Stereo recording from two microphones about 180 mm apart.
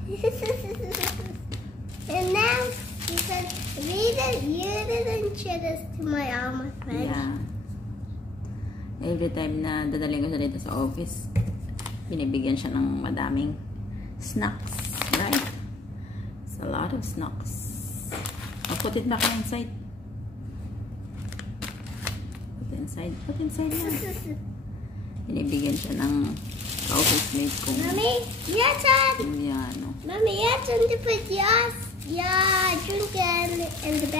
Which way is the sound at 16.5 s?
35° left (ahead or behind).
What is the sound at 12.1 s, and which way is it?
A woman's voice, 25° left (ahead or behind).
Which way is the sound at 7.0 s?
25° left (ahead or behind).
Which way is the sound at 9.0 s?
25° left (ahead or behind).